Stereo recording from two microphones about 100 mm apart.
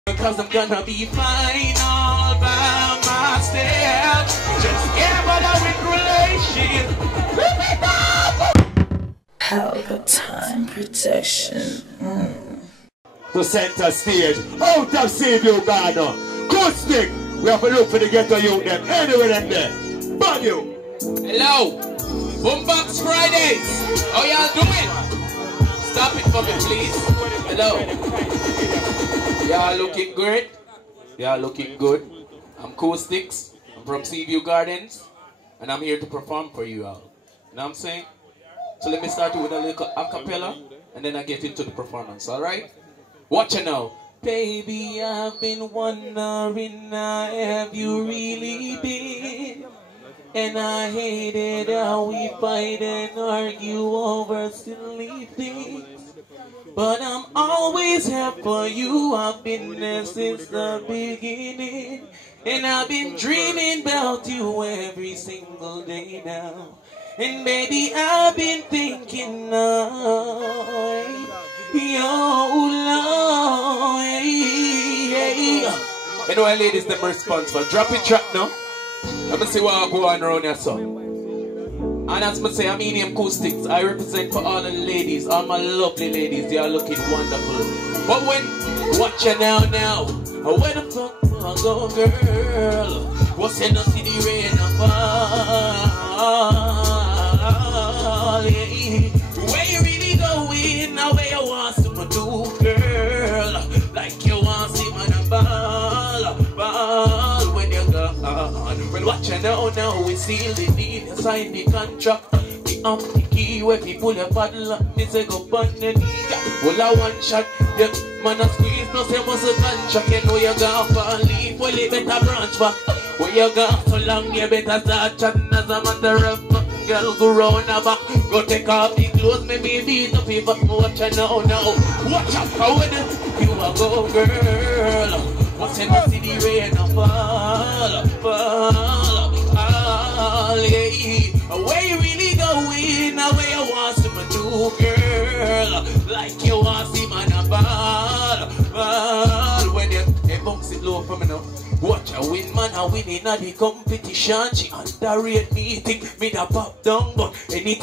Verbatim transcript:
Cause I'm gonna be fine all by myself. Just care about our relation. Palpatine protection. Mm. To center stage, out of Seaview Garden. Good stick. We have to look for the ghetto youth them. Anyway them there. Bad you. Hello. Boombox Fridays. How y'all doing? Stop it for me please. Hello. Y'all looking great. Y'all looking good. I'm Cool Sticks. I'm from Seaview Gardens. And I'm here to perform for you all. You know what I'm saying? So let me start with a little acapella. And then I get into the performance. Alright? Watch it now. Baby, I've been wondering, now have you really been? And I hated how we fight and argue over silly things. But I'm always here for you. I've been there since the beginning. And I've been dreaming about you every single day now. And baby, I've been thinking of your love. You know, ladies, them responsible. Drop it track now. Let me see what I go on around here, son. And as I say, I'm in Cool Sticks. I represent for all the ladies, all my lovely ladies. They are looking wonderful. But when, watch you now, now. Where the fuck I go, girl? What's in the city rain and fall? Yeah. Where you really going? Now where you want to do, girl? Like you want to see man a ball, ball when you go on. Well, watch you now, now. We seal the deal, sign the contract. The um, the key where people a paddle up. They say go on the knee. Well, I one shot. The man a squeeze, plus you must a contract. You know you got fall leaf. Well, you better branch back. When you got so long, you better start chatting as a matter of fact. Girl, go round the back. Go take off the clothes, maybe beat up your back. Watch you now, now. Watch out, how with it? You a go, girl. What's in the city rain and fall, fall, fall, yeah. Where you really going? Now where you want to do, girl? Like you want to see man a ball, ball. When you, hey, bounce it low for me now. Watch a win, man, I win in the competition. She underrate me, think me da pop down, but anything.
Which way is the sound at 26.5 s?
5° left (ahead or behind).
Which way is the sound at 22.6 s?
Centre (ahead or behind).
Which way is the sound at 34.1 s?
5° left (ahead or behind).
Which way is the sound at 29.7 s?
Centre (ahead or behind).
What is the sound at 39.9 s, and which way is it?
Speech, 5° left (ahead or behind).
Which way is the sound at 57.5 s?
5° left (ahead or behind).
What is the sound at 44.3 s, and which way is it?
Speech, 5° left (ahead or behind).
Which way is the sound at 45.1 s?
5° left (ahead or behind).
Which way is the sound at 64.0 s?
20° right (ahead or behind).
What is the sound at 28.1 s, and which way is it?
Music, 5° left (ahead or behind).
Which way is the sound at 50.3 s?
5° left (ahead or behind).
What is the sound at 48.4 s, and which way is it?
Music, 5° left (ahead or behind).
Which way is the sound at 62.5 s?
5° right (ahead or behind).